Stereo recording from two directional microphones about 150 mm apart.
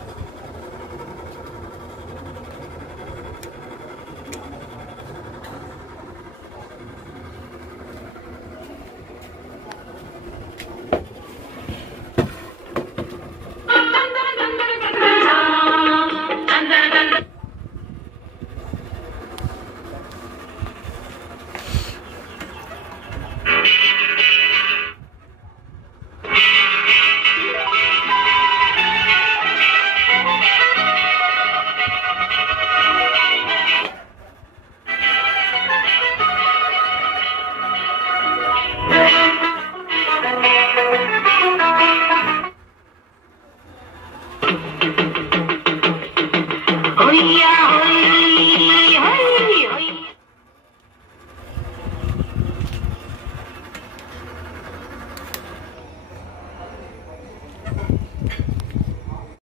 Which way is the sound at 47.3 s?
10° left (ahead or behind).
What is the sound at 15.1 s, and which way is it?
Music, 10° left (ahead or behind).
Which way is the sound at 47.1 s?
30° left (ahead or behind).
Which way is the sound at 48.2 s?
20° left (ahead or behind).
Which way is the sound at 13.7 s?
30° left (ahead or behind).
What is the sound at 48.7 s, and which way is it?
Music, 10° left (ahead or behind).